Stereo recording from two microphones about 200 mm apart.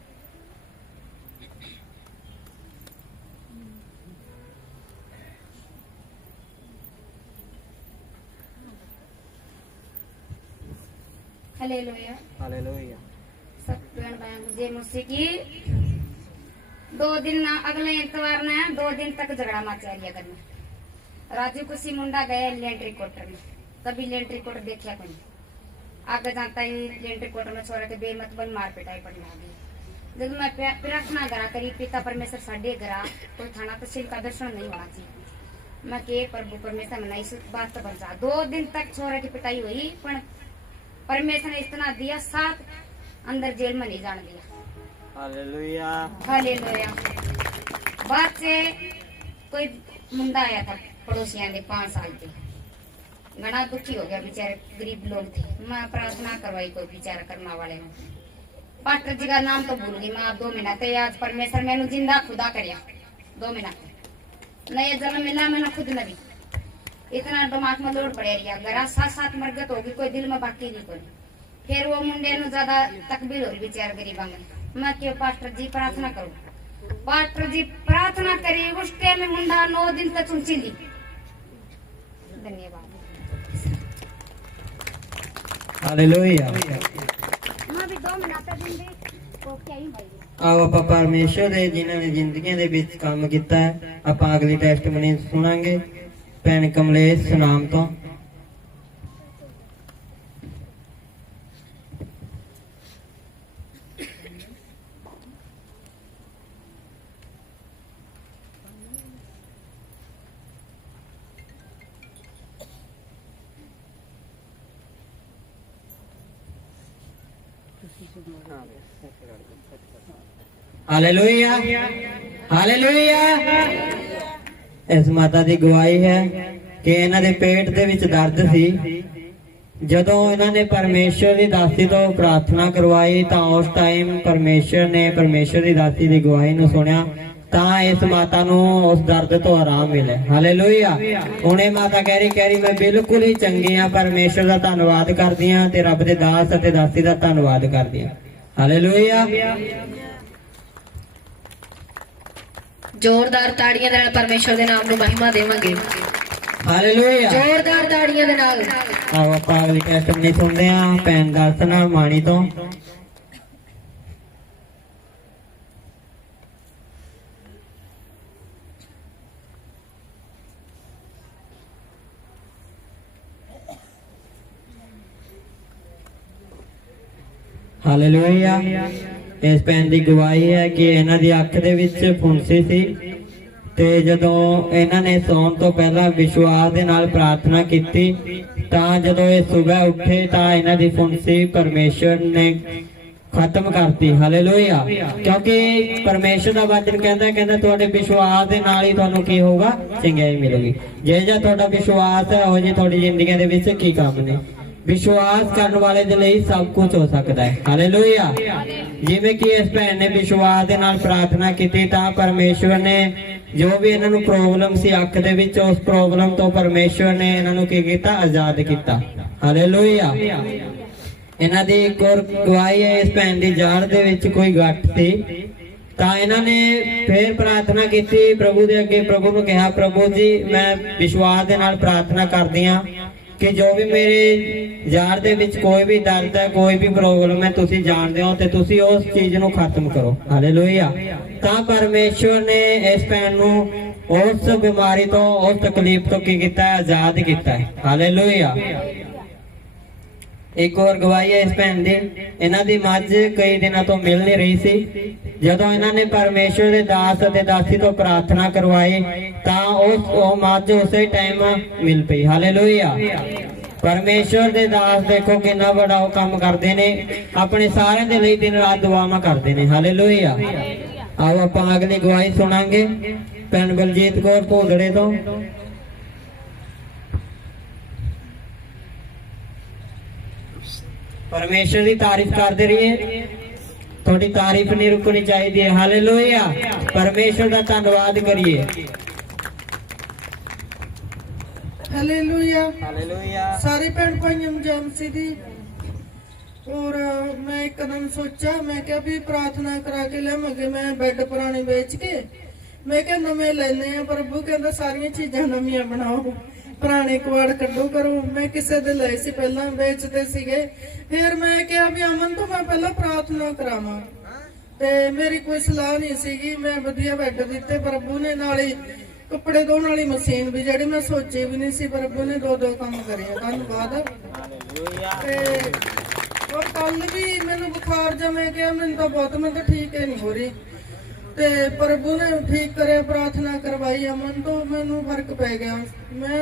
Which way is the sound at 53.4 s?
50° right (ahead or behind).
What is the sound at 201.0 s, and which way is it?
Mantra, 55° right (ahead or behind).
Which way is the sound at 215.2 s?
50° right (ahead or behind).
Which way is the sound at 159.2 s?
45° right (ahead or behind).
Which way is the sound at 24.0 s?
50° right (ahead or behind).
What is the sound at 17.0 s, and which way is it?
Speech, 50° right (ahead or behind).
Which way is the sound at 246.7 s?
50° right (ahead or behind).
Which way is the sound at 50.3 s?
50° right (ahead or behind).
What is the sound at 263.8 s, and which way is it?
Speech, 50° right (ahead or behind).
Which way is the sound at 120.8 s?
50° right (ahead or behind).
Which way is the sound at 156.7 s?
50° right (ahead or behind).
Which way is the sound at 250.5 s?
50° right (ahead or behind).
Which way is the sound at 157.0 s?
50° right (ahead or behind).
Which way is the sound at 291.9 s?
50° right (ahead or behind).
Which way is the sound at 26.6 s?
50° right (ahead or behind).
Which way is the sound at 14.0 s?
50° right (ahead or behind).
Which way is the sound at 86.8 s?
50° right (ahead or behind).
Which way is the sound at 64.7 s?
50° right (ahead or behind).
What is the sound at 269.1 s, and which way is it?
A man's voice, 50° right (ahead or behind).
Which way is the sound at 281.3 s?
50° right (ahead or behind).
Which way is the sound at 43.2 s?
50° right (ahead or behind).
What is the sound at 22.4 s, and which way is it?
A woman's voice, 50° right (ahead or behind).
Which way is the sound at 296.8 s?
50° right (ahead or behind).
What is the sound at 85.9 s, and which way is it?
A woman's voice, 45° right (ahead or behind).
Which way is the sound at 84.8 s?
30° left (ahead or behind).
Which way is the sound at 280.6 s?
20° right (ahead or behind).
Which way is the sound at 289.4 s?
35° left (ahead or behind).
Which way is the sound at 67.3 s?
50° right (ahead or behind).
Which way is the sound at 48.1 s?
50° right (ahead or behind).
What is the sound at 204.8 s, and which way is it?
A man's voice, 55° right (ahead or behind).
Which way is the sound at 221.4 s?
55° right (ahead or behind).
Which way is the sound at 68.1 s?
50° right (ahead or behind).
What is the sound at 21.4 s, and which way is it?
Speech, 50° right (ahead or behind).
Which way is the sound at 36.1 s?
50° right (ahead or behind).